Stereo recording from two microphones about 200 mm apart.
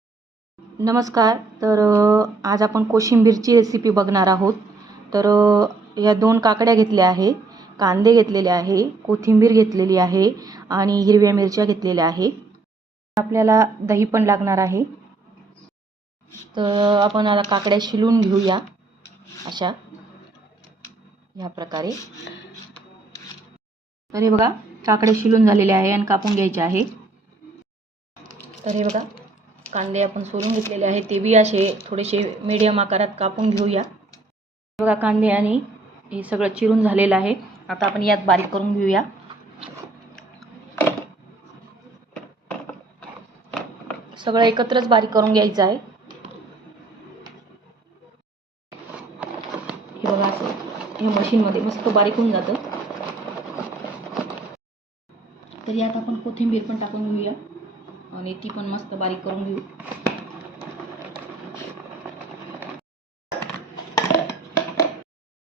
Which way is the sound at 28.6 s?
35° right (ahead or behind).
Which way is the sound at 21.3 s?
20° right (ahead or behind).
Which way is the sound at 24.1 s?
15° right (ahead or behind).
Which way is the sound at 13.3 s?
15° right (ahead or behind).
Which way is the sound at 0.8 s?
15° right (ahead or behind).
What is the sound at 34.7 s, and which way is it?
A woman's voice, 10° right (ahead or behind).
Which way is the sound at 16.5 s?
25° right (ahead or behind).